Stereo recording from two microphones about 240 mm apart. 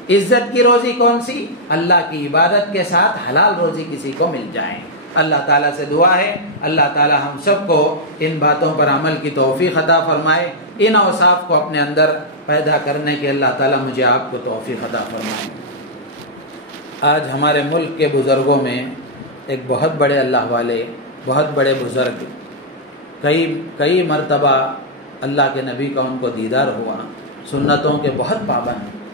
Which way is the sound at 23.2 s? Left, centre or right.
Left.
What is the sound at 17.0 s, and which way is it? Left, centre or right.
A man's voice, left.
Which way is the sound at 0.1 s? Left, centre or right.
Left.